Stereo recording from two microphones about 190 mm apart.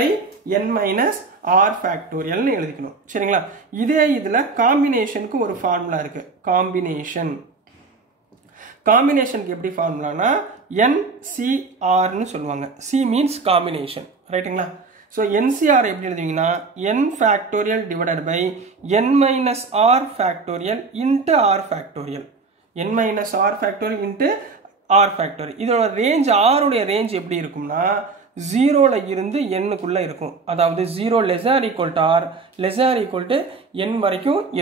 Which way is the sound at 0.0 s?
50° right (ahead or behind).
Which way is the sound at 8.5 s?
45° right (ahead or behind).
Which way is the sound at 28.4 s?
35° right (ahead or behind).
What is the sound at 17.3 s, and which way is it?
Speech, 45° right (ahead or behind).